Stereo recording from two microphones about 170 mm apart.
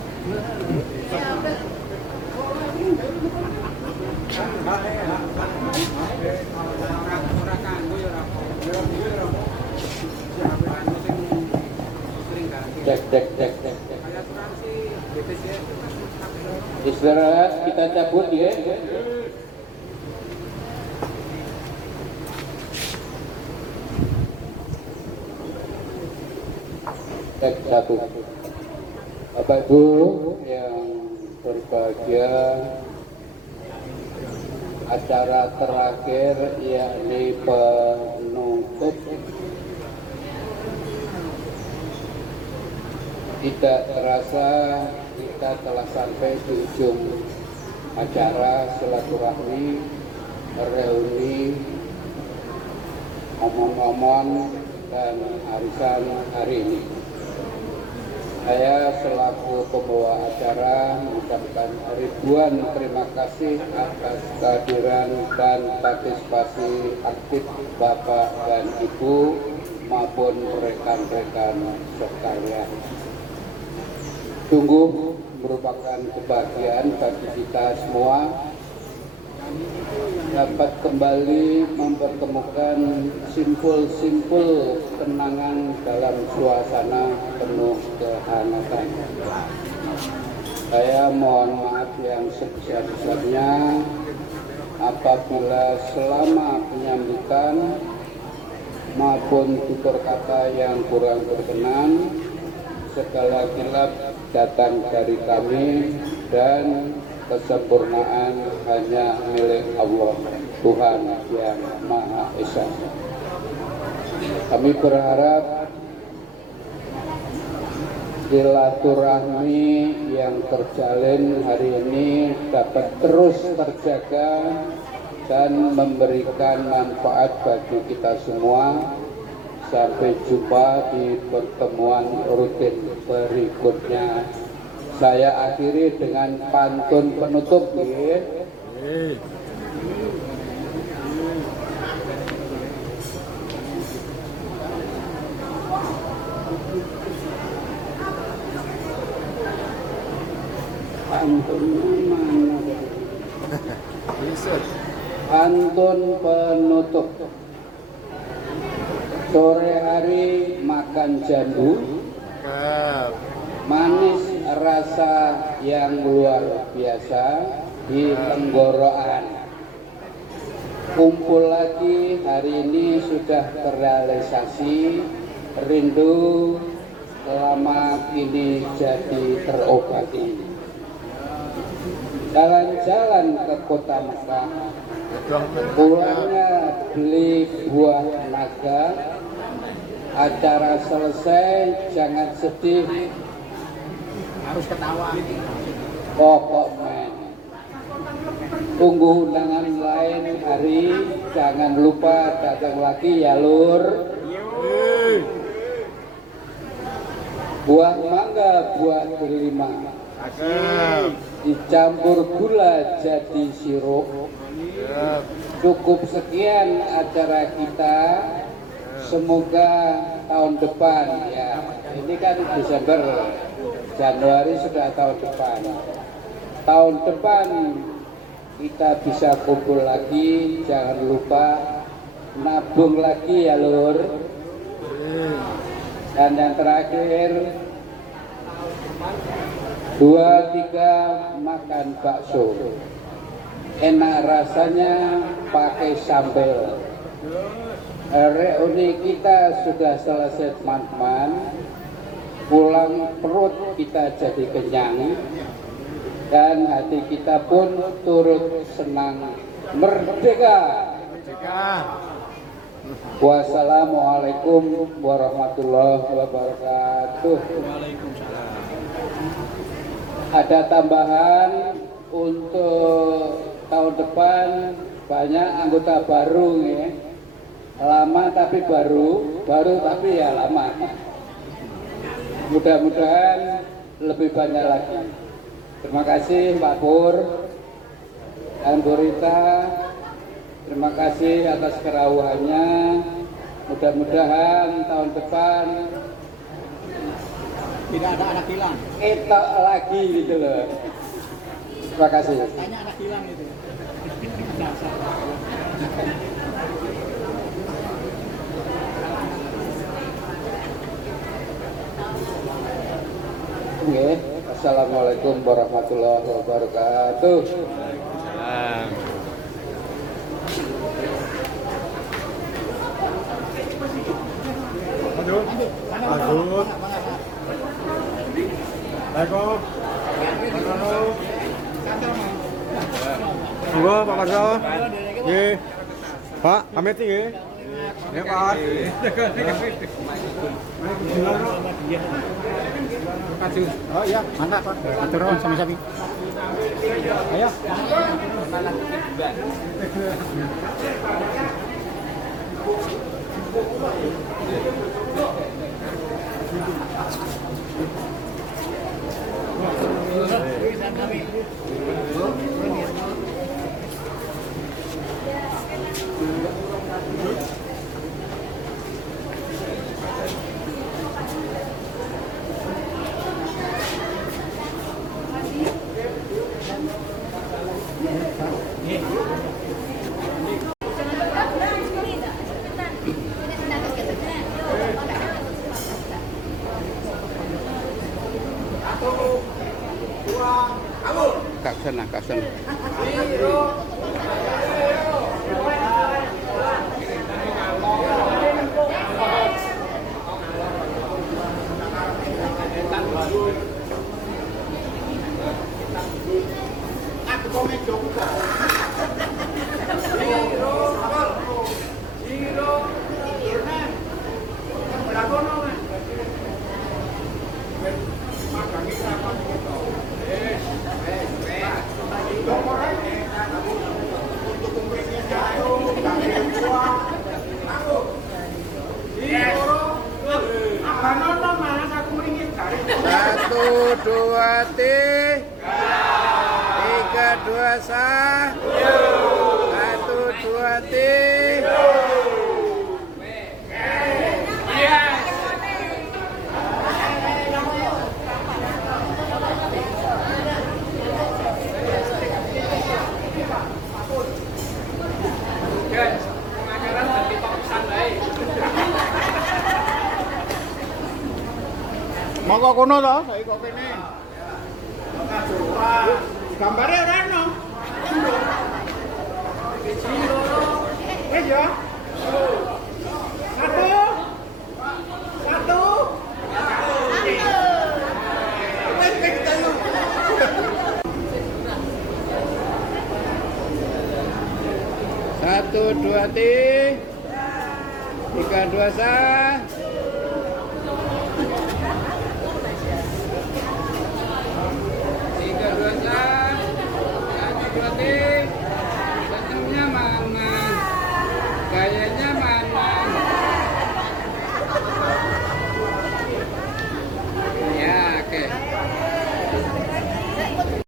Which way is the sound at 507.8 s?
70° left (ahead or behind).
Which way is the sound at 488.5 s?
55° left (ahead or behind).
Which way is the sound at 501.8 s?
75° left (ahead or behind).